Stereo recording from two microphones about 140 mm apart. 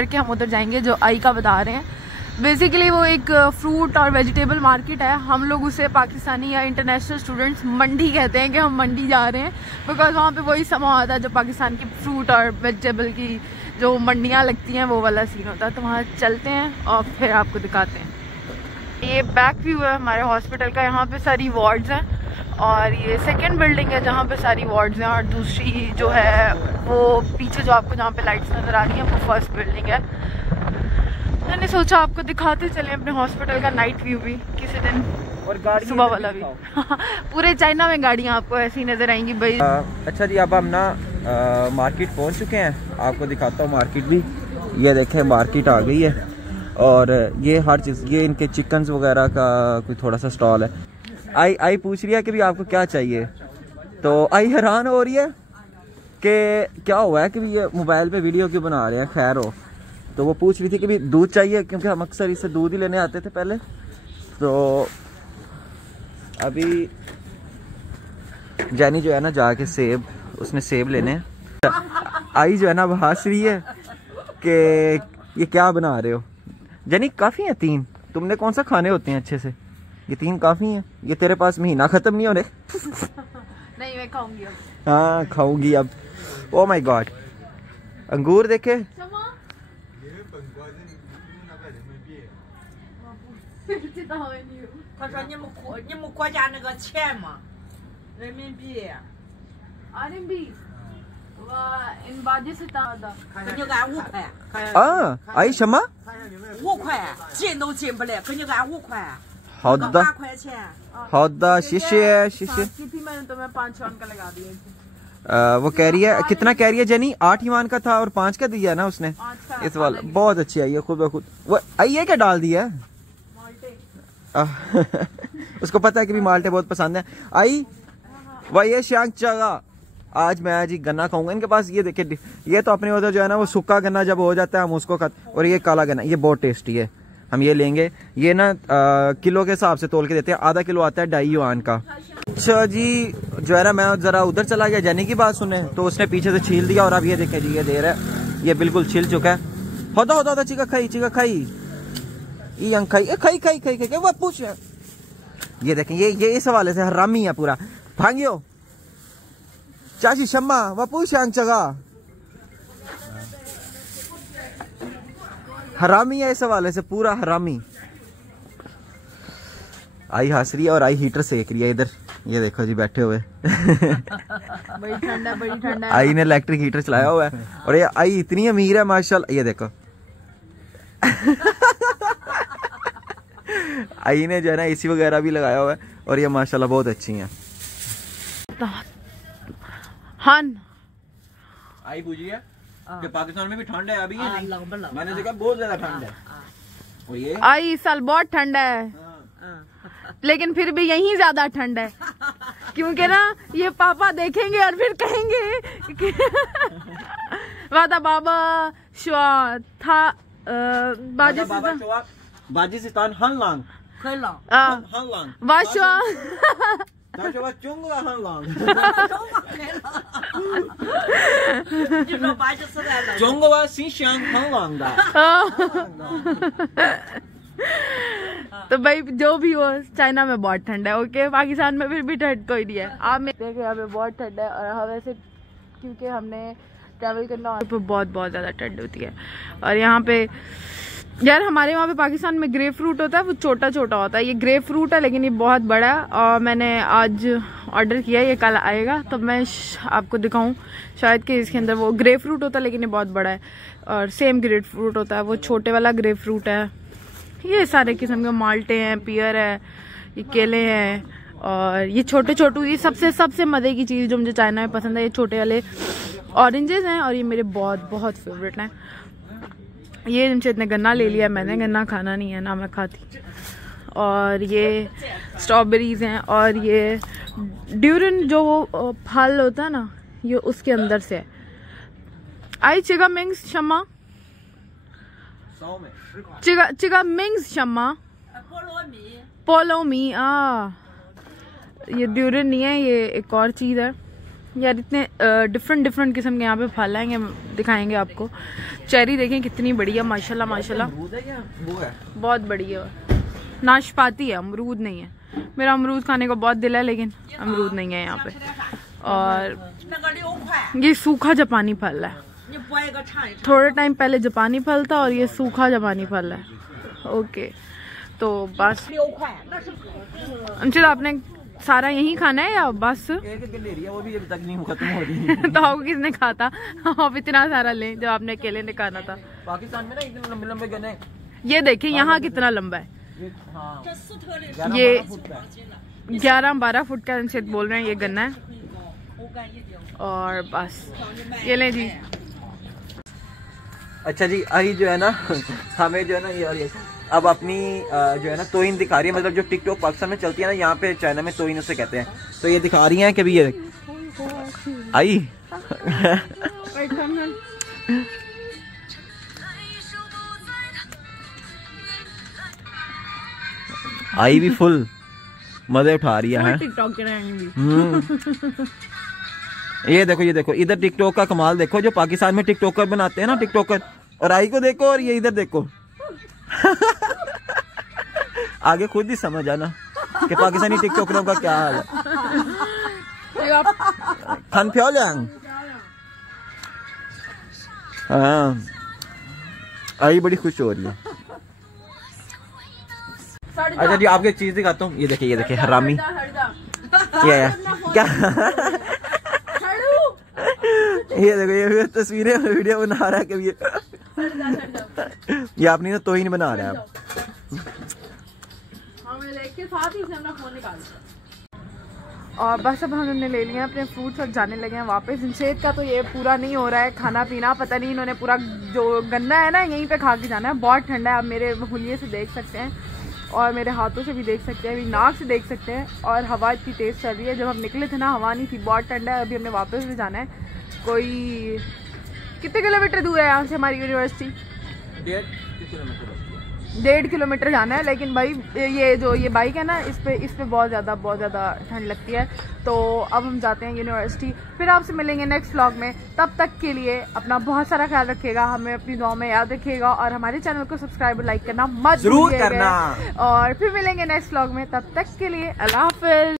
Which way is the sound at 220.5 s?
10° left (ahead or behind).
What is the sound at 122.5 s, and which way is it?
Speech, 20° right (ahead or behind).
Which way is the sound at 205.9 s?
5° right (ahead or behind).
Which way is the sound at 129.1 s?
5° right (ahead or behind).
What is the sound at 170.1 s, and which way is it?
Speech, 15° right (ahead or behind).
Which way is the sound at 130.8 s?
10° right (ahead or behind).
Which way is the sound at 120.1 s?
20° right (ahead or behind).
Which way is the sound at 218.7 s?
10° right (ahead or behind).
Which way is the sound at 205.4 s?
10° right (ahead or behind).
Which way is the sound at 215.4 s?
5° left (ahead or behind).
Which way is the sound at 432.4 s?
5° right (ahead or behind).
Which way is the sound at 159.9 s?
25° right (ahead or behind).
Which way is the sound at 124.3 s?
50° right (ahead or behind).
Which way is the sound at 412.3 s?
5° right (ahead or behind).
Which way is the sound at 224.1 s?
5° left (ahead or behind).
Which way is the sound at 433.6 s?
Centre (ahead or behind).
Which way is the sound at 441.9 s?
5° right (ahead or behind).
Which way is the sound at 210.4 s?
20° left (ahead or behind).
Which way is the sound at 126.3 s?
20° right (ahead or behind).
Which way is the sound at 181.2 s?
10° right (ahead or behind).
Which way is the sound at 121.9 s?
5° right (ahead or behind).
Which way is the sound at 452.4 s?
15° left (ahead or behind).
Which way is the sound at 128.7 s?
15° right (ahead or behind).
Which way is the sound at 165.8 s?
20° right (ahead or behind).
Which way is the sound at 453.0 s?
15° right (ahead or behind).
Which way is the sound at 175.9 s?
10° right (ahead or behind).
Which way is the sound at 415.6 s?
35° right (ahead or behind).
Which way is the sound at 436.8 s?
10° right (ahead or behind).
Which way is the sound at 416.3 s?
15° right (ahead or behind).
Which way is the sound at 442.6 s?
15° right (ahead or behind).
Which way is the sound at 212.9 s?
40° left (ahead or behind).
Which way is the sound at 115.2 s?
15° right (ahead or behind).